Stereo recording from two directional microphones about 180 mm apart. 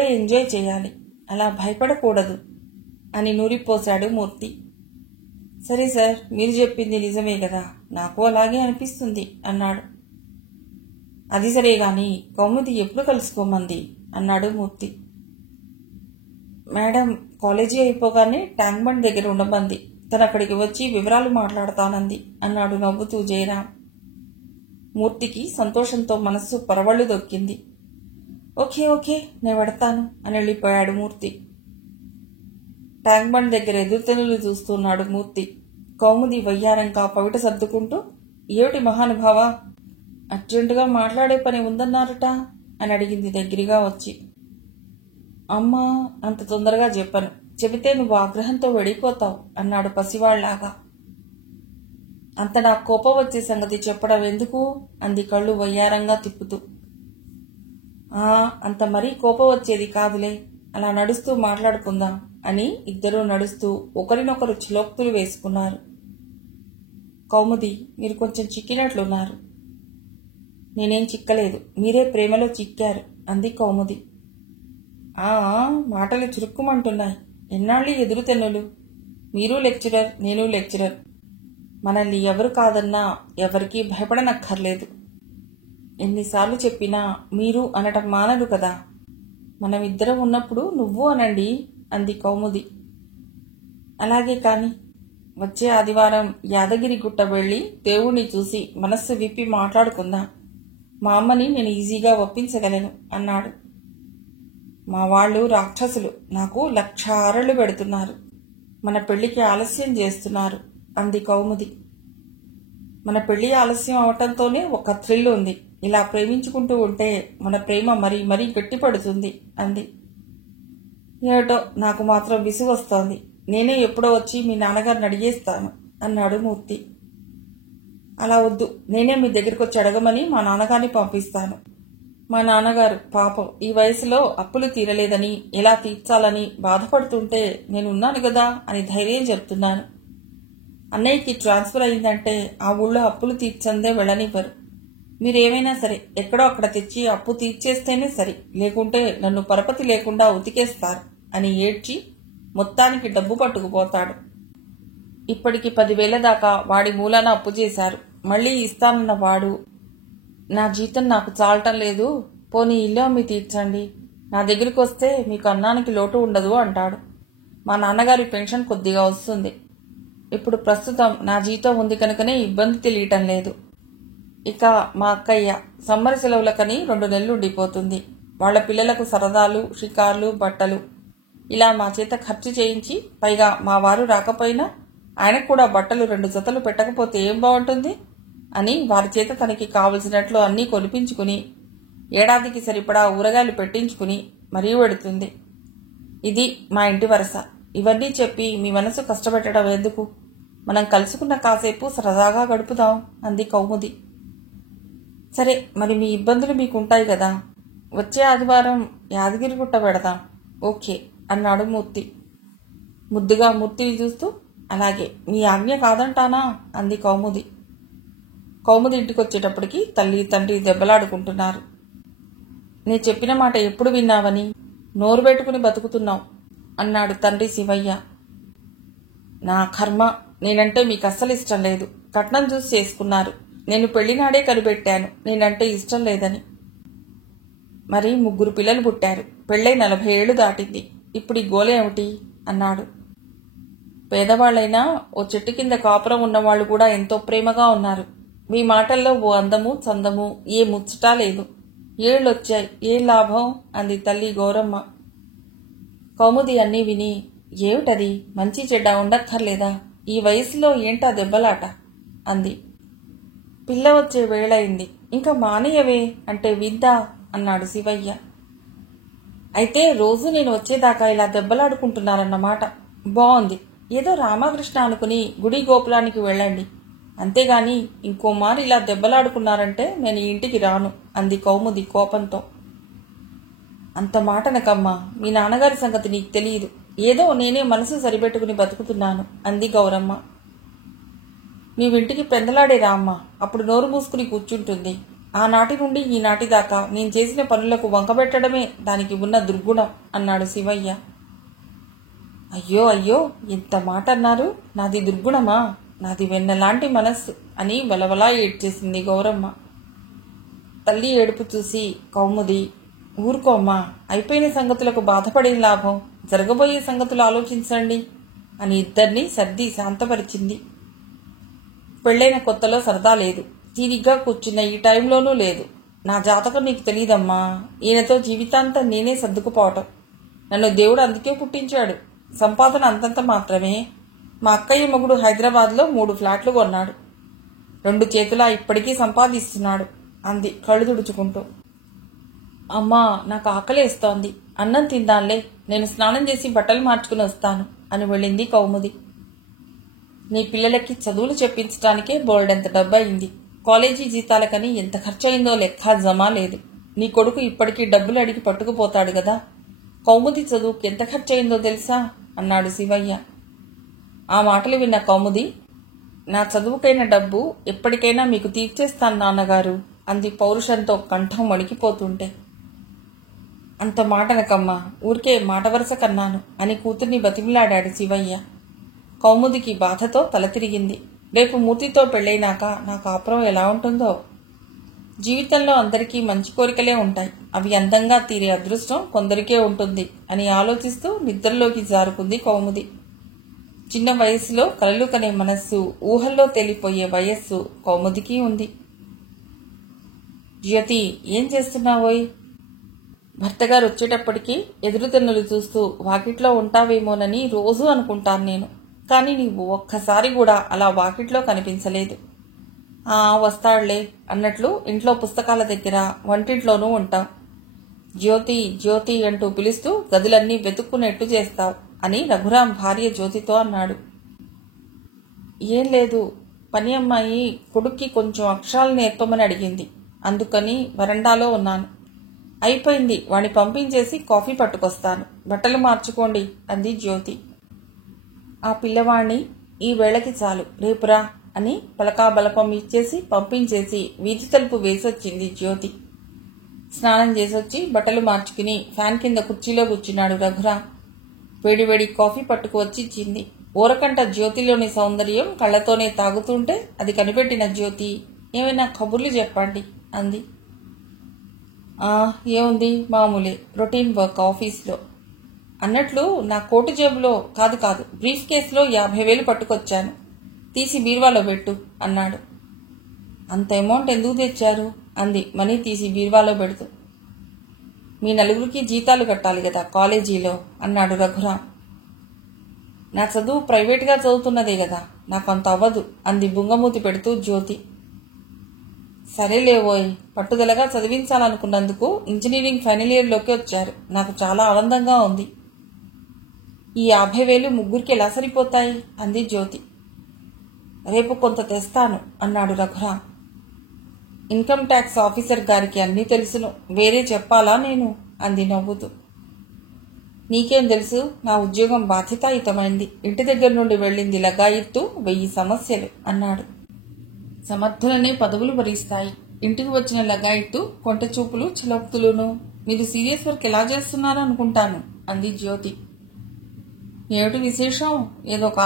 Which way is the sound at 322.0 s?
30° left (ahead or behind).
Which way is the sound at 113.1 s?
40° left (ahead or behind).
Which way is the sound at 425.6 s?
30° left (ahead or behind).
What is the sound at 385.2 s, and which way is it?
A woman's voice, 30° left (ahead or behind).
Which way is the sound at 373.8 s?
30° left (ahead or behind).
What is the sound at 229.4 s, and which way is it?
Speech, 30° left (ahead or behind).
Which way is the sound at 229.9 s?
30° left (ahead or behind).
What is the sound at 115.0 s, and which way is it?
Speech, 40° left (ahead or behind).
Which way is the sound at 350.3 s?
30° left (ahead or behind).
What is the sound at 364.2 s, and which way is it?
A woman's voice, 30° left (ahead or behind).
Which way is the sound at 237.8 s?
30° left (ahead or behind).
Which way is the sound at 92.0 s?
35° left (ahead or behind).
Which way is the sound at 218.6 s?
30° left (ahead or behind).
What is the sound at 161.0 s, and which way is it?
A woman's voice, 25° left (ahead or behind).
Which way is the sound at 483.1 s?
30° left (ahead or behind).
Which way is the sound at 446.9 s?
35° left (ahead or behind).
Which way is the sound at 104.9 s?
40° left (ahead or behind).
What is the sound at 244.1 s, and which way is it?
Speech, 30° left (ahead or behind).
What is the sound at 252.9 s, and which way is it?
A woman's voice, 30° left (ahead or behind).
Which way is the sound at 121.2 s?
40° left (ahead or behind).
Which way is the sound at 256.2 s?
30° left (ahead or behind).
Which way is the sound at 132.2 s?
35° left (ahead or behind).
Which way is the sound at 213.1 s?
30° left (ahead or behind).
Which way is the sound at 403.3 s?
30° left (ahead or behind).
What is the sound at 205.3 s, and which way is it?
A woman's voice, 30° left (ahead or behind).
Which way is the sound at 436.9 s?
30° left (ahead or behind).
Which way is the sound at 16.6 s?
40° left (ahead or behind).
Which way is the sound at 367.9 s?
30° left (ahead or behind).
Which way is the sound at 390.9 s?
30° left (ahead or behind).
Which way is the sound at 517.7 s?
25° left (ahead or behind).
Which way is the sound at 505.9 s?
30° left (ahead or behind).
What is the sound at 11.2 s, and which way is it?
A woman's voice, 40° left (ahead or behind).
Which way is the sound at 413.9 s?
30° left (ahead or behind).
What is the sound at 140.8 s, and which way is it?
Speech, 40° left (ahead or behind).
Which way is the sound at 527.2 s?
30° left (ahead or behind).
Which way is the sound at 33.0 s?
40° left (ahead or behind).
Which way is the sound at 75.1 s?
40° left (ahead or behind).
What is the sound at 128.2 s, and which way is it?
Speech, 40° left (ahead or behind).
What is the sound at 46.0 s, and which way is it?
Speech, 40° left (ahead or behind).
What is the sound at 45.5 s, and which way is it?
Speech, 35° left (ahead or behind).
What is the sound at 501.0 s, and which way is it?
A woman's voice, 35° left (ahead or behind).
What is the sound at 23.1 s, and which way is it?
Speech, 40° left (ahead or behind).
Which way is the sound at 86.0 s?
40° left (ahead or behind).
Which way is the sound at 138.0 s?
35° left (ahead or behind).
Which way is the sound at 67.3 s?
40° left (ahead or behind).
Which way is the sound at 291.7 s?
30° left (ahead or behind).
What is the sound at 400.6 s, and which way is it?
Speech, 30° left (ahead or behind).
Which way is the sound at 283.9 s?
30° left (ahead or behind).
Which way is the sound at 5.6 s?
40° left (ahead or behind).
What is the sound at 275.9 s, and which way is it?
Speech, 30° left (ahead or behind).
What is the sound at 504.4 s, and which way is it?
A woman's voice, 30° left (ahead or behind).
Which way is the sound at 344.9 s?
30° left (ahead or behind).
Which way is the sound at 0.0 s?
40° left (ahead or behind).